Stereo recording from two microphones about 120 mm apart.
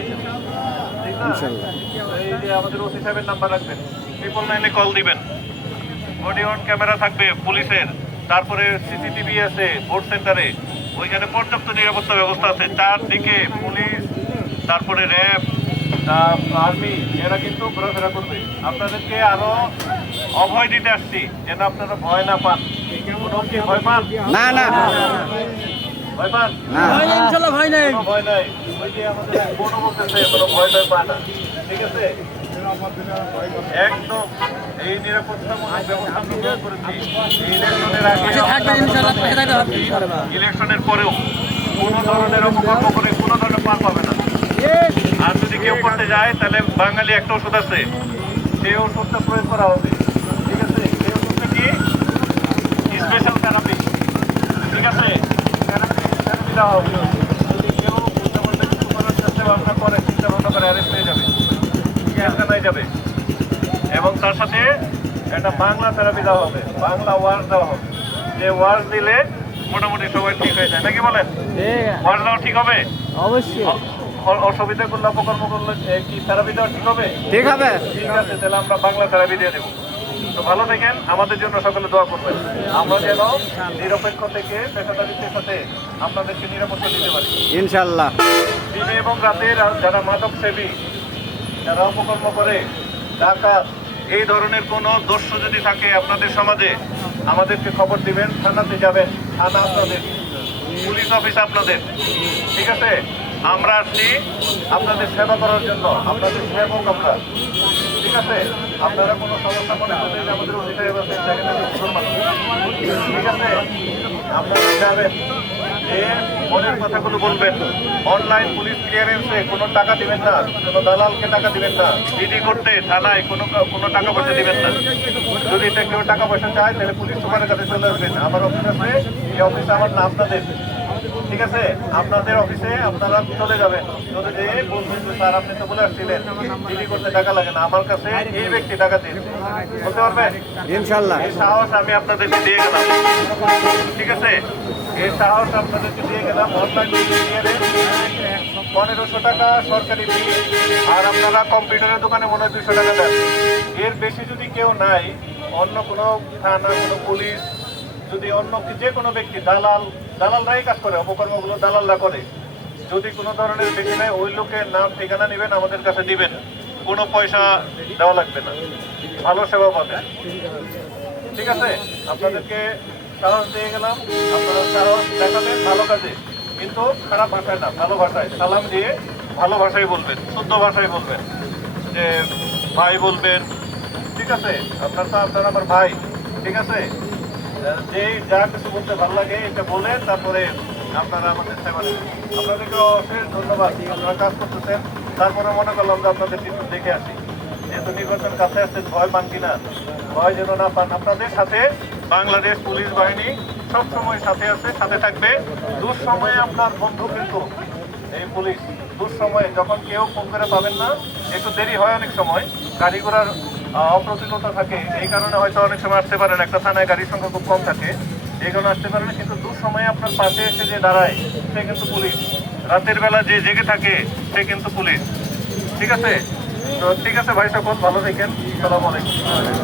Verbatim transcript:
ইনশাআল্লাহ। এই যে আমাদের ওসি সাহেবের নাম্বার রাখবেন, ট্রিপল নাইনে কল দিবেন। বডি অন ক্যামেরা থাকবে পুলিশের, তারপরে সিসিটিভি আছে ভোট সেন্টারে, ওইখানে পর্যাপ্ত নিরাপত্তা ব্যবস্থা আছে। চারদিকে পুলিশ, তারপরে র্যাব, আর্মি, এরা কিন্তু ঘোরাফেরা করবে। আপনাদেরকে আরো অভয় দিতে আসছি যেন আপনারা ভয় না পান। ভয় পান না? না ভয় পান না, ইনশাআল্লাহ ভয় নাই, ভয় নাই। ওই যে আমাদের কোনো বলতেছে কোনো ভয় নাই পান না, ঠিক আছে? একদম এই নিরাপত্তামূলক ব্যবস্থা আমরা গ্রহণ করেছি। ইলেকশনের আগে, ইলেকশনের পরেও কোনো ধরনের অপকর্ম করে কোনো ধরনের পার পাবে না। আর যদি কেউ করতে যায় তাহলে বাঙালি একটা ওষুধ আছে, সেই ওষুধটা প্রয়োগ করা হবে, ঠিক আছে? সেই ওষুধটা কি? স্পেশাল থেরাপি, ঠিক আছে? থেরাপি থেরাপি দেওয়া হবে। যদি কেউ বুঝতে পারলে কিছু করার চেষ্টা ভাবনা করে, চিন্তা ভাবনা করে, অ্যারেস্ট হয়ে যাবে, জেলখানায় যাবে। এবং তার সাথে একটা বাংলা থেরাপি দেওয়া হবে, বাংলা ওয়ার্ড দেওয়া হবে, যে ওয়ার্ড দিলে মোটামুটি সবাই ঠিক হয়ে যায়, নাকি বলেন? ওয়ার্ড দেওয়া ঠিক হবে অবশ্যই। অসুবিধা করলে, অপকর্ম করলে কি থেরাপি দেওয়া ঠিক হবে? ঠিক হবে, ঠিক আছে। তাহলে আমরা বাংলা থেরাপি দিয়ে দেবো। তো ভালো থাকেন, আমাদের জন্য সকলে দোয়া করবেন, আমরা যেন নিরপেক্ষ থেকে পেশাদারিত্বের সাথে আপনাদেরকে নিরাপত্তা দিতে পারি ইনশাআল্লাহ। দিনে এবং রাতে যারা মাদক সেবী, যারা অপকর্ম করে, ডাকাত, এই ধরনের কোনো দস্যু যদি থাকে আপনাদের সমাজে, আমাদেরকে খবর দিবেন, থানাতে যাবেন। থানা আপনাদের, পুলিশ অফিস আপনাদের, ঠিক আছে? আমরা আসছি আপনাদের সেবা করার জন্য, আপনাদের সেবক আমরা, ঠিক আছে? আপনারা কোনো সমস্যা মনে করবেন, আমাদের অধিকারী আছে, ঠিক আছে? আপনারা যাবেন, যে মনের কথাগুলো বলবেন। অনলাইন পুলিশ ক্লিয়ারেন্সে কোনো টাকা দিবেন না, কোনো দালালকে টাকা দিবেন না, জিডি করতে থানায় কোনো কোনো টাকা পয়সা দিবেন না। যদি এটা কেউ টাকা পয়সা চায় তাহলে পুলিশ সুপারের কাছে চলে আসবেন। আমার অফিস আছে, এই অফিসে আমার না আপনাদের, ঠিক আছে? আপনাদের অফিসে আপনারা চলে যাবেন, চলে যেয়ে বলবেন যে স্যার আপনি তো বলে আসছিলেন জিডি করতে টাকা লাগে না, আমার কাছে এই ব্যক্তি টাকা দিন, বলতে পারবেন ইনশাআল্লাহ। এই সাহস আমি আপনাদেরকে দিয়ে গেলাম, ঠিক আছে? এই সাহস আপনাদেরকে দিয়ে গেলাম। অনলাইন পনেরোশো টাকা সরকারি ফি, আর আপনারা কম্পিউটারের দোকানে মনে হয় দুশো টাকা দেন। এর বেশি যদি কেউ নাই, অন্য কোনো থানা, কোনো পুলিশ, যদি অন্য যে কোনো ব্যক্তি, দালাল, দালালরাই কাজ করে, অপকর্মগুলো দালালরা করে। যদি কোনো ধরনের বেশি নেয়, ওই লোকের নাম ঠিকানা নেবেন, আমাদের কাছে দিবেন, কোনো পয়সা দেওয়া লাগবে না, ভালো সেবা পাবেন, ঠিক আছে? আপনাদেরকে সাহস দিয়ে গেলাম, আপনারা সাহস দেখাবেন ভালো কাজে, কিন্তু খারাপ ভাষায় না, ভালো ভাষায় সালাম দিয়ে ভালো ভাষায় বলবেন, শুদ্ধ ভাষায় বলবেন, যে ভাই বলবেন, ঠিক আছে? আপনার তো আপনার আমার ভাই, ঠিক আছে? যে যা কিছু বলতে ভালো লাগে এটা বলে তারপরে আপনারা আমাদের সেবা দেবেন। আপনাদেরকে অশেষ ধন্যবাদ, আপনারা কাজ করতেছেন। তারপরে মনে করলাম যে আপনাদের কিছু দেখে আসি, যেহেতু নির্বাচন কাছে আসছেন, ভয় পান কিনা, ভয় যেন না পান। আপনাদের সাথে বাংলাদেশ পুলিশ বাহিনী সবসময় সাথে আছে, সাথে থাকবে। দুঃসময়ে আপনার বন্ধু কিন্তু এই পুলিশ, দুঃসময়ে যখন কেউ ফোন করে পাবেন না, একটু দেরি হয় অনেক সময়, গাড়ি ঘোড়ার অপ্রতিলতা থাকে, এই কারণে হয়তো অনেক সময় আসতে পারেন, একটা থানায় গাড়ির সংখ্যা খুব কম থাকে, এই কারণে আসতে পারেন। কিন্তু দুঃসময়ে আপনার পাশে এসে যে দাঁড়ায় সে কিন্তু পুলিশ, রাতের বেলা যে জেগে থাকে সে কিন্তু পুলিশ, ঠিক আছে? তো ঠিক আছে ভাই, সকল ভালো থাকেন, আসসালামু আলাইকুম।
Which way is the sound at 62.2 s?
20° left (ahead or behind).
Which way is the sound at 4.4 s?
15° left (ahead or behind).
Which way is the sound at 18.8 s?
10° left (ahead or behind).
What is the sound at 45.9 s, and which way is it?
Speech, 5° left (ahead or behind).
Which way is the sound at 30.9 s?
35° left (ahead or behind).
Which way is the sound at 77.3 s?
15° right (ahead or behind).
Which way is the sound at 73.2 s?
25° left (ahead or behind).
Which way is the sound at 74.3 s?
15° left (ahead or behind).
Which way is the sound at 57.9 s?
85° right.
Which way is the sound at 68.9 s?
15° left (ahead or behind).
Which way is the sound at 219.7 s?
15° left (ahead or behind).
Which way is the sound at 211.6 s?
15° left (ahead or behind).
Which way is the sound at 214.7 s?
15° left (ahead or behind).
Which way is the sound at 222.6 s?
10° left (ahead or behind).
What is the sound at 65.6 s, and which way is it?
Speech, 25° left (ahead or behind).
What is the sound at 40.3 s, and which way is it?
Speech, 30° right (ahead or behind).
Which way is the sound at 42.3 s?
20° left (ahead or behind).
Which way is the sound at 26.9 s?
25° left (ahead or behind).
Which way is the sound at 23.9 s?
5° left (ahead or behind).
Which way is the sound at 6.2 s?
10° left (ahead or behind).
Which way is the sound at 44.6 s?
15° left (ahead or behind).